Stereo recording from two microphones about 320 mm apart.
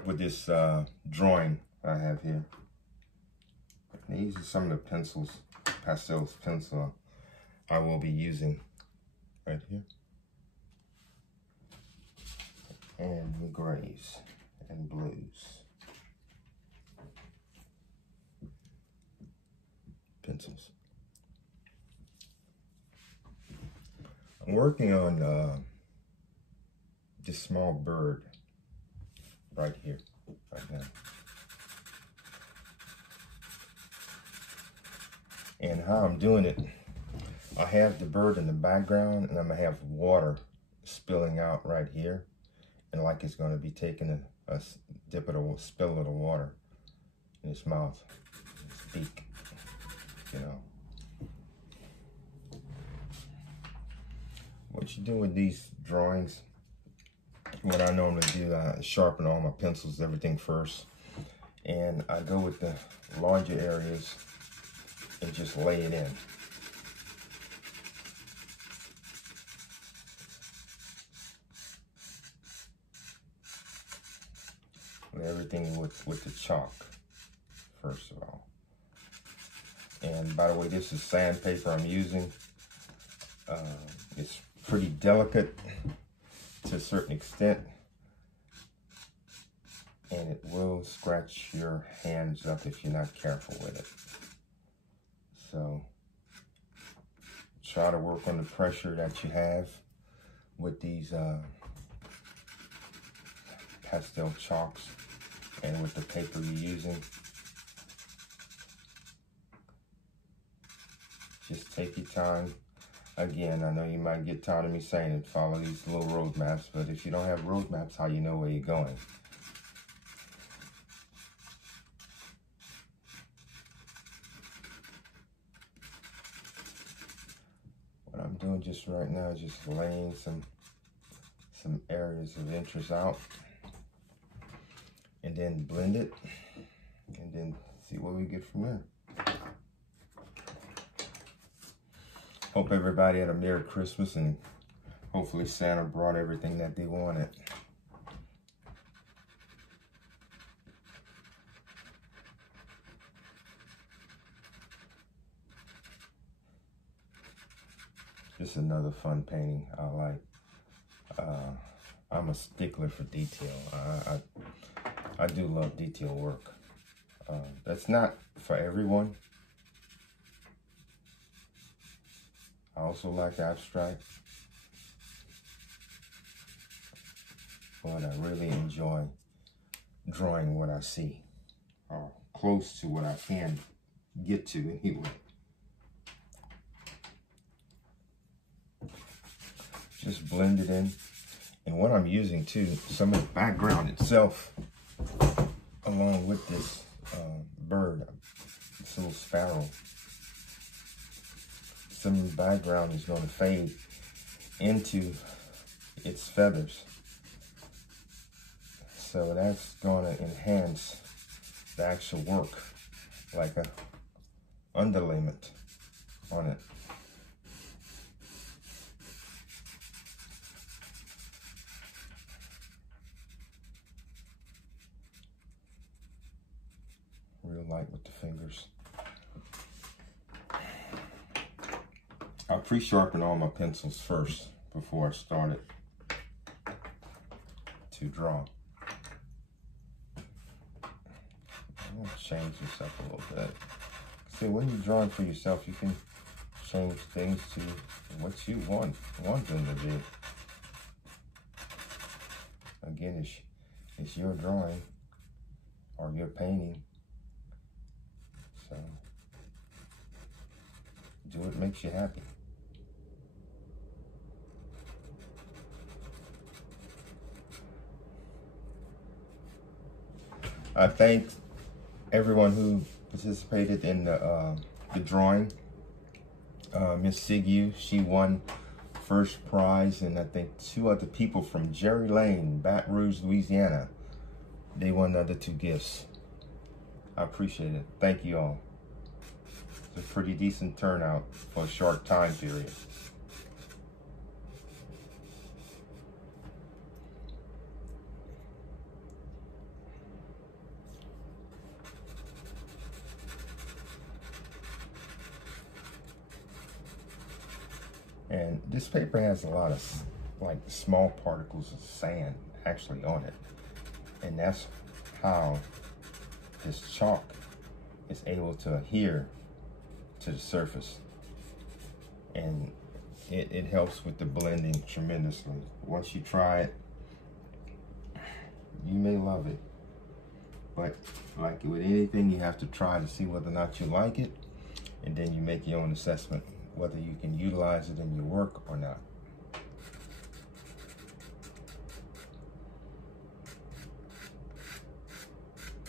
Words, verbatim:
with this uh, drawing I have here. And these are some of the pencils, pastels pencil I will be using right here. And grays and blues. Pencils. I'm working on uh, this small bird right here, right now. And how I'm doing it, I have the bird in the background and I'm gonna have water spilling out right here. And like it's gonna be taking a, a dip of the spill of the water in its mouth, its beak, you know. What you do with these drawings, what I normally do, I sharpen all my pencils, everything first. And I go with the larger areas and just lay it in. Everything with, with the chalk, first of all. And by the way, this is sandpaper I'm using. Uh, it's pretty delicate to a certain extent, and it will scratch your hands up if you're not careful with it. So try to work on the pressure that you have with these uh, pastel chalks and with the paper you're using. Just take your time. Again, I know you might get tired of me saying it, follow these little road maps, but if you don't have road maps, how you know where you're going? What I'm doing just right now is just laying some some areas of interest out and then blend it and then see what we get from there. Hope everybody had a Merry Christmas and hopefully Santa brought everything that they wanted. Just another fun painting I like. Uh, I'm a stickler for detail. I, I, I do love detail work. Uh, that's not for everyone. I also like abstract, but I really enjoy drawing what I see, or close to what I can get to anyway. Just blend it in. And what I'm using too, some of the background itself, along with this uh, bird, this little sparrow. Some of the background is going to fade into its feathers. So that's going to enhance the actual work, like a underlayment on it. Real light with the fingers. I pre-sharpen all my pencils first before I started to draw. I'm going to change this up a little bit. See, when you're drawing for yourself, you can change things to what you want, want them to be. Again, it's, it's your drawing or your painting. So, do what makes you happy. I thank everyone who participated in the, uh, the drawing. Uh, Miss Sigu, she won first prize, and I think two other people from Jerry Lane, Baton Rouge, Louisiana, they won the other two gifts. I appreciate it. Thank you all. It's a pretty decent turnout for a short time period. And this paper has a lot of like small particles of sand actually on it. And that's how this chalk is able to adhere to the surface. And it, it helps with the blending tremendously. Once you try it, you may love it. But like with anything, you have to try to see whether or not you like it. And then you make your own assessment, whether you can utilize it in your work or not.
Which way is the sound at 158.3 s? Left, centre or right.
Centre.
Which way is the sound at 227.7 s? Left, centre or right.
Centre.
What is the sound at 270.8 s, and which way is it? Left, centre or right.
Speech, centre.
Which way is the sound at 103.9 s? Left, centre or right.
Centre.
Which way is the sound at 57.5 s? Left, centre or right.
Centre.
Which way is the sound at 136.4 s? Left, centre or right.
Centre.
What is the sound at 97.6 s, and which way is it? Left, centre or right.
Speech, centre.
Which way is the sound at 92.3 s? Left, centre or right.
Centre.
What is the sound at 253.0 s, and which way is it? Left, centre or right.
Speech, centre.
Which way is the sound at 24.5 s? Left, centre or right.
Left.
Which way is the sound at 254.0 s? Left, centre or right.
Centre.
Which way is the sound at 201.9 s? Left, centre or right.
Centre.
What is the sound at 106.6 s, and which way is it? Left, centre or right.
Speech, centre.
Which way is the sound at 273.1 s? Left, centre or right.
Centre.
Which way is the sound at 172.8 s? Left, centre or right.
Centre.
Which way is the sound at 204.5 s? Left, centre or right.
Centre.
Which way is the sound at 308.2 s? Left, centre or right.
Centre.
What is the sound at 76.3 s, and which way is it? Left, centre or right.
Sanding, centre.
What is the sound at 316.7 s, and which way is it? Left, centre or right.
Speech, centre.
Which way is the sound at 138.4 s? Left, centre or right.
Centre.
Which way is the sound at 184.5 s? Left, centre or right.
Centre.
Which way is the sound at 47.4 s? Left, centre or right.
Centre.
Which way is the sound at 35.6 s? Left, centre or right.
Centre.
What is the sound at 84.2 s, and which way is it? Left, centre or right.
Speech, centre.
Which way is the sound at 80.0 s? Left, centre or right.
Centre.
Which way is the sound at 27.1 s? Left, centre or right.
Left.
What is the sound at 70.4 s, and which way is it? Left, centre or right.
Rub, centre.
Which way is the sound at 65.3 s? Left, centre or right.
Centre.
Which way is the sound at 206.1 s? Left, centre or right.
Centre.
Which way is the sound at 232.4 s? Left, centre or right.
Centre.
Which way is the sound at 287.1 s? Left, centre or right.
Centre.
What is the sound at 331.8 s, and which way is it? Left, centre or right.
Speech, centre.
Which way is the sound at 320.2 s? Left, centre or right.
Centre.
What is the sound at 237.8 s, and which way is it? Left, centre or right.
Drawer open or close, centre.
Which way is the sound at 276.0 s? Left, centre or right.
Centre.